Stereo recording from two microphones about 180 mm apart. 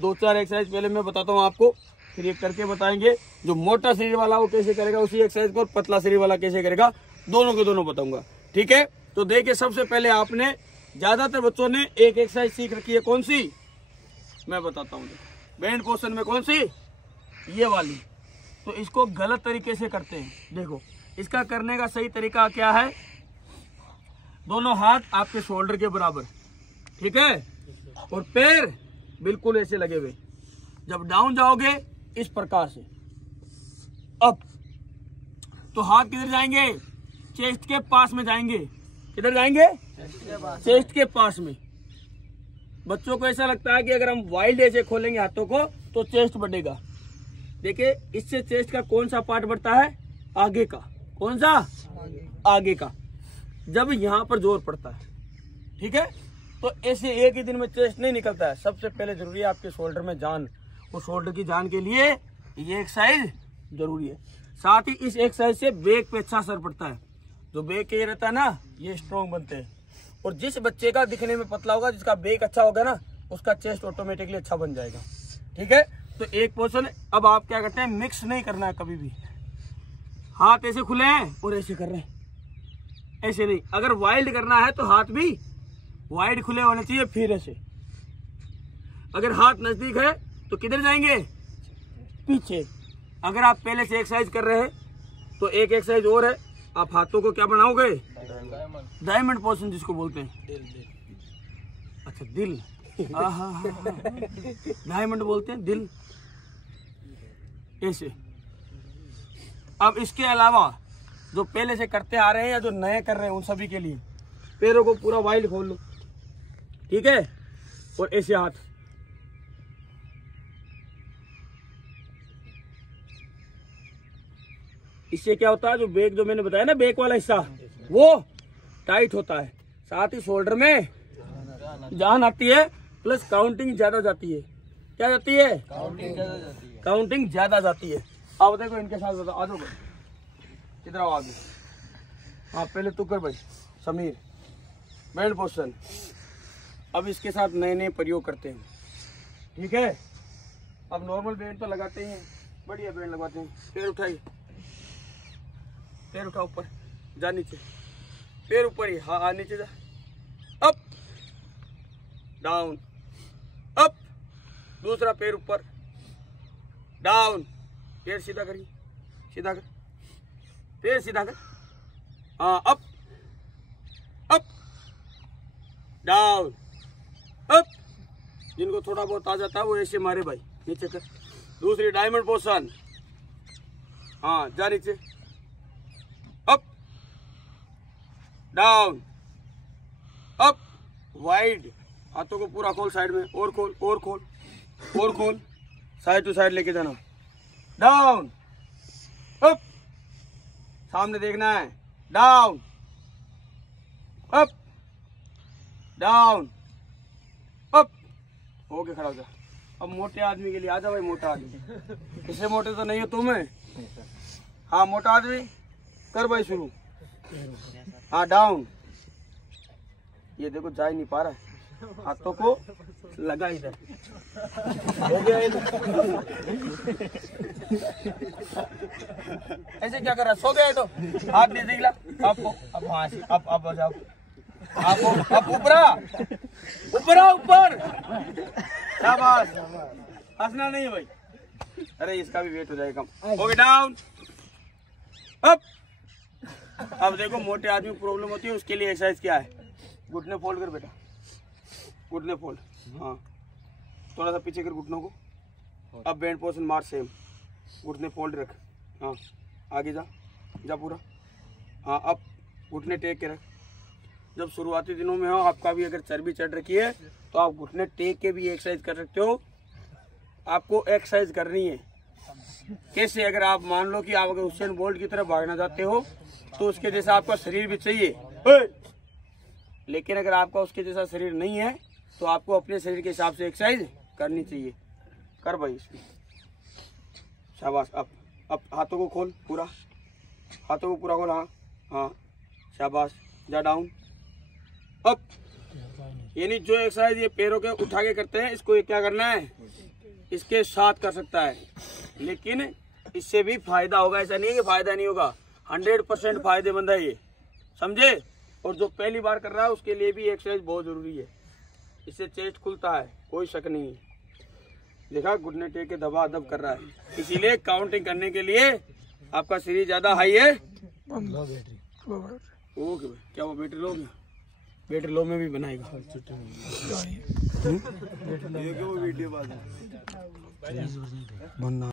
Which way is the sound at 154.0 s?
10° right (ahead or behind).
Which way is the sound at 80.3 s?
5° right (ahead or behind).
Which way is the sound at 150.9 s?
5° right (ahead or behind).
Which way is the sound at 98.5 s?
Centre (ahead or behind).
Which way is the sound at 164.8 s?
Centre (ahead or behind).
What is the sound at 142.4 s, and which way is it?
Speech, 15° right (ahead or behind).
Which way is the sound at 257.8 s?
10° right (ahead or behind).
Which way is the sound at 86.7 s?
5° right (ahead or behind).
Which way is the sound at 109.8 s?
5° right (ahead or behind).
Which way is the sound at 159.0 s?
5° right (ahead or behind).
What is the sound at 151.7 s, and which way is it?
Speech, 15° right (ahead or behind).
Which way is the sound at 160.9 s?
10° right (ahead or behind).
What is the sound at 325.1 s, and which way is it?
Speech, centre (ahead or behind).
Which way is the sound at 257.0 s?
10° right (ahead or behind).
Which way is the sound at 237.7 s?
15° right (ahead or behind).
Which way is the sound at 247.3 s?
5° right (ahead or behind).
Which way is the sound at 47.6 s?
5° right (ahead or behind).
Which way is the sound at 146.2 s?
15° right (ahead or behind).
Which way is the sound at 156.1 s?
15° right (ahead or behind).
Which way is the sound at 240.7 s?
15° right (ahead or behind).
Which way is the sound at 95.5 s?
5° right (ahead or behind).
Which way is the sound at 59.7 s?
5° right (ahead or behind).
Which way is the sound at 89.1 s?
5° right (ahead or behind).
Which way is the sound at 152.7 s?
Centre (ahead or behind).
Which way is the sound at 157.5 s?
10° right (ahead or behind).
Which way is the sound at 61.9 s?
5° right (ahead or behind).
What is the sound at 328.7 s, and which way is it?
Speech, 40° right (ahead or behind).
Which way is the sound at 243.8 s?
10° right (ahead or behind).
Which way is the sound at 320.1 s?
Centre (ahead or behind).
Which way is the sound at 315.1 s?
Centre (ahead or behind).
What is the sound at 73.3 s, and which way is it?
Speech, 5° right (ahead or behind).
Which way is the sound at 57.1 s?
40° right (ahead or behind).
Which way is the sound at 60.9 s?
20° right (ahead or behind).